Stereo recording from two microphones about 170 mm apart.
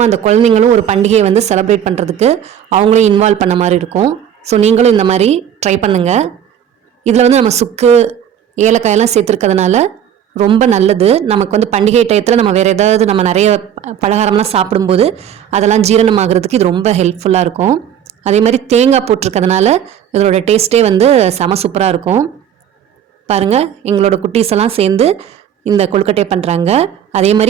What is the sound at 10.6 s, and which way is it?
Speech, 40° right (ahead or behind).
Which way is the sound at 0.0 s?
40° right (ahead or behind).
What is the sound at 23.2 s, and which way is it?
A woman's voice, 40° right (ahead or behind).